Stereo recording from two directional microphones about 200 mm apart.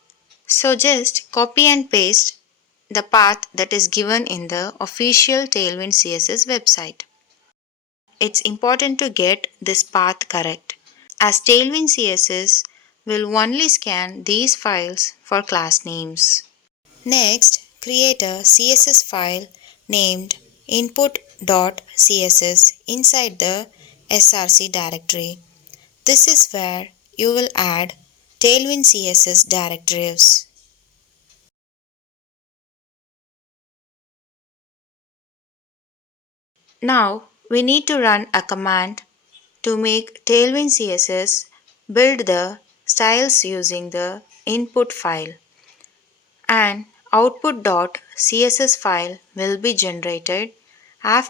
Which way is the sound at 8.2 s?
15° left (ahead or behind).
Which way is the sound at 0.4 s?
10° left (ahead or behind).